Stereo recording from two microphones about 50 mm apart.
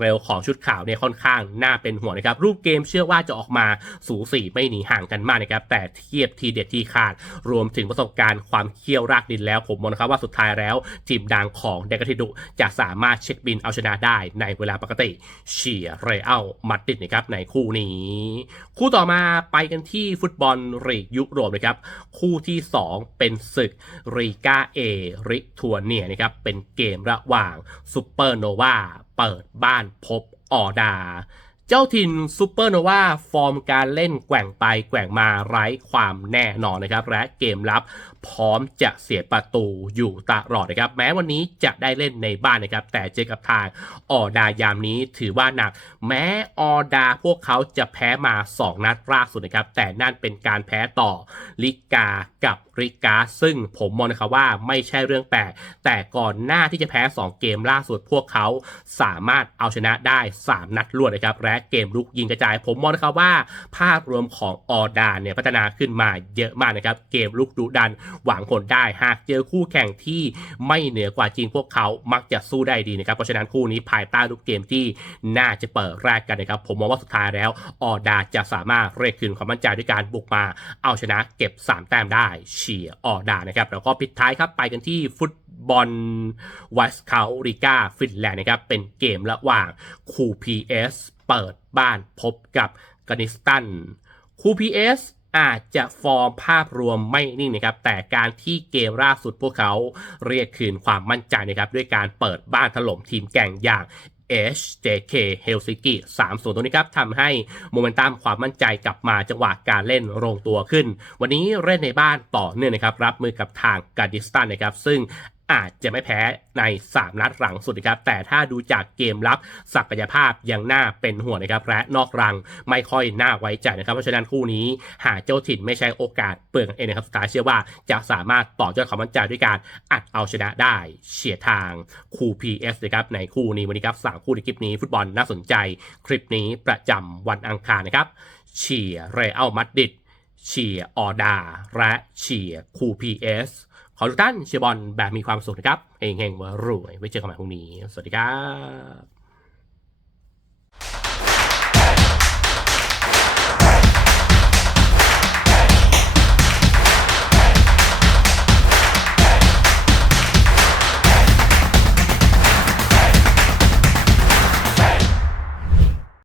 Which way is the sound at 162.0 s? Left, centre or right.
Centre.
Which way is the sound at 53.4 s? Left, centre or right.
Right.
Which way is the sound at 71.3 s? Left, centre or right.
Right.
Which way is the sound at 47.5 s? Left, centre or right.
Right.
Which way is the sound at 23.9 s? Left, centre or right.
Centre.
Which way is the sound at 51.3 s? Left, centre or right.
Right.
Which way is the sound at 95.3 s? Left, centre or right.
Right.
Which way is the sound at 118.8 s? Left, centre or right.
Right.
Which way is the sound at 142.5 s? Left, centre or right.
Right.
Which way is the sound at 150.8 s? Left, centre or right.
Centre.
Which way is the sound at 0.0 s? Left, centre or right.
Centre.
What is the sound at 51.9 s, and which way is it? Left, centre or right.
Speech, centre.